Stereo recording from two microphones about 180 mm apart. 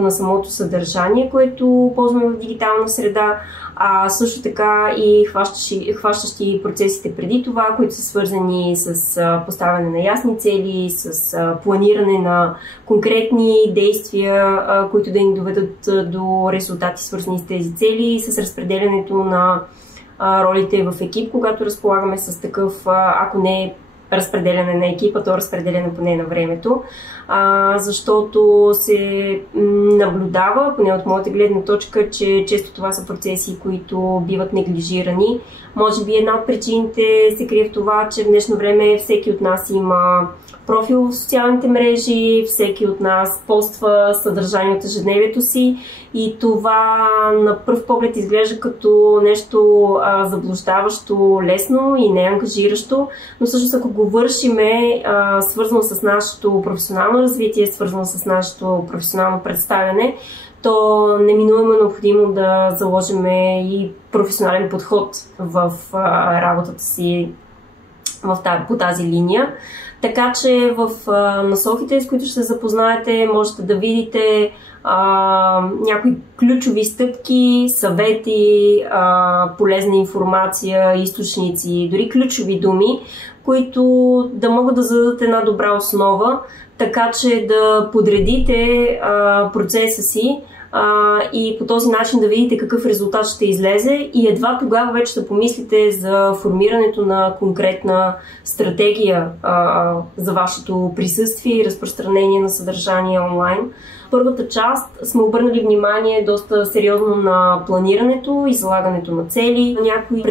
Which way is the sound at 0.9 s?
15° right (ahead or behind).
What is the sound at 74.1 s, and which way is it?
Speech, 15° right (ahead or behind).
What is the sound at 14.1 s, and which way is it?
Speech, 15° right (ahead or behind).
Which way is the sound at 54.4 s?
15° right (ahead or behind).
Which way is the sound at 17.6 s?
50° left (ahead or behind).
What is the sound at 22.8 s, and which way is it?
Speech, 15° right (ahead or behind).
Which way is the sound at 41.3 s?
15° right (ahead or behind).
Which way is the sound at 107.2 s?
15° right (ahead or behind).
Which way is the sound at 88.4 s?
15° right (ahead or behind).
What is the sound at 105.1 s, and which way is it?
Speech, 10° right (ahead or behind).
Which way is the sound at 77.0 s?
20° right (ahead or behind).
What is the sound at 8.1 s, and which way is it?
Speech, 20° right (ahead or behind).